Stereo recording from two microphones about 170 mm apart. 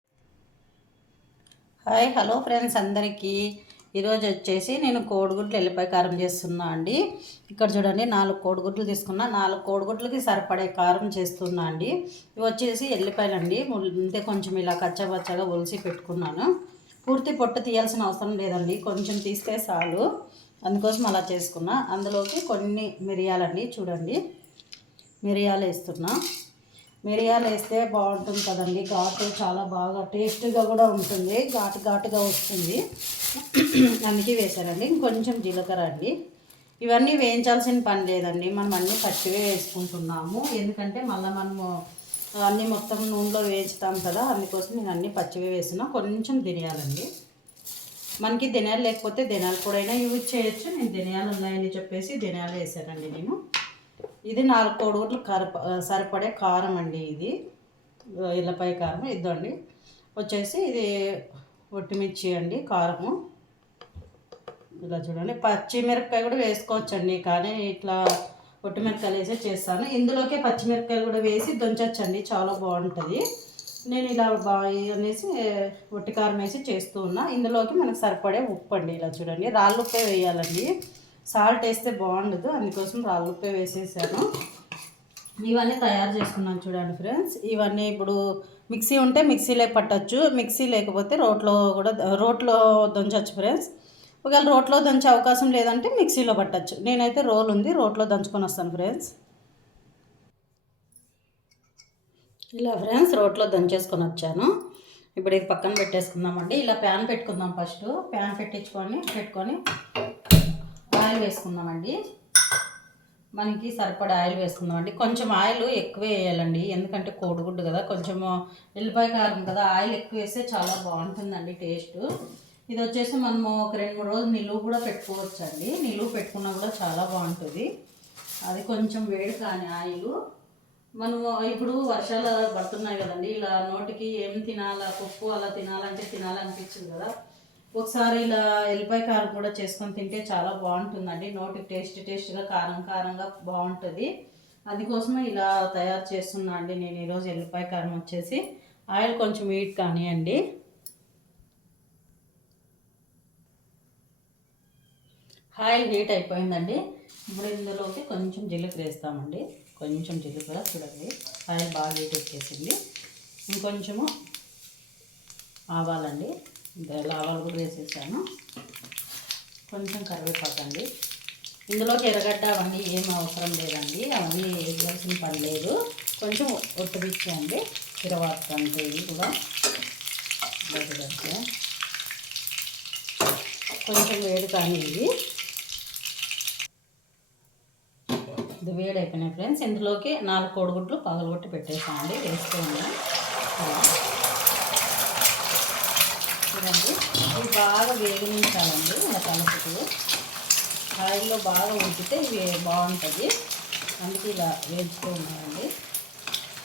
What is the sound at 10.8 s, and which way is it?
Speech, 20° left (ahead or behind).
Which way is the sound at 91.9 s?
30° left (ahead or behind).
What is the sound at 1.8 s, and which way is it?
Speech, 25° left (ahead or behind).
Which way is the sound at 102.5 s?
40° left (ahead or behind).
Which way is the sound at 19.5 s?
30° left (ahead or behind).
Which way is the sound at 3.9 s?
10° left (ahead or behind).